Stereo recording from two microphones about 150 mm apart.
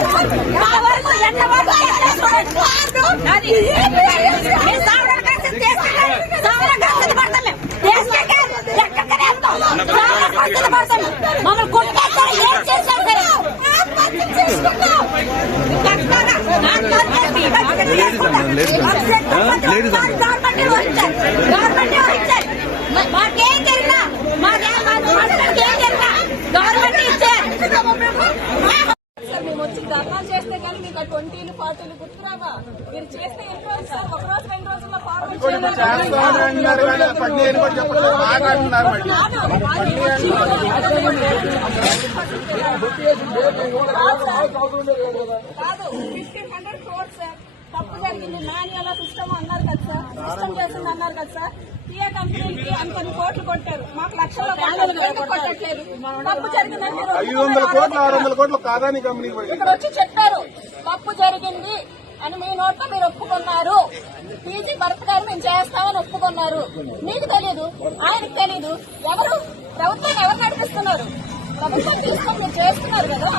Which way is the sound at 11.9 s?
30° right (ahead or behind).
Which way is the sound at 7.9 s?
45° right (ahead or behind).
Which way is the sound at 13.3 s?
55° right (ahead or behind).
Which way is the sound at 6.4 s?
40° right (ahead or behind).